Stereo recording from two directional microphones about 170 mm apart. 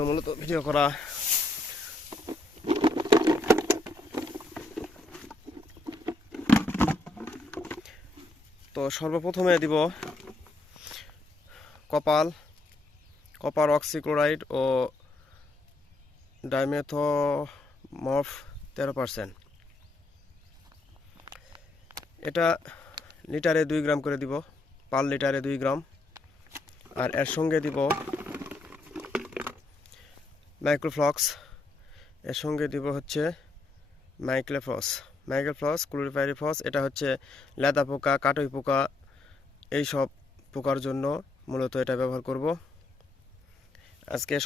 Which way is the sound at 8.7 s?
Centre (ahead or behind).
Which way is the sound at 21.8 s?
20° right (ahead or behind).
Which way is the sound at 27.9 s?
10° right (ahead or behind).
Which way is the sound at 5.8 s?
20° right (ahead or behind).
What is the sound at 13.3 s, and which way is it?
Speech, centre (ahead or behind).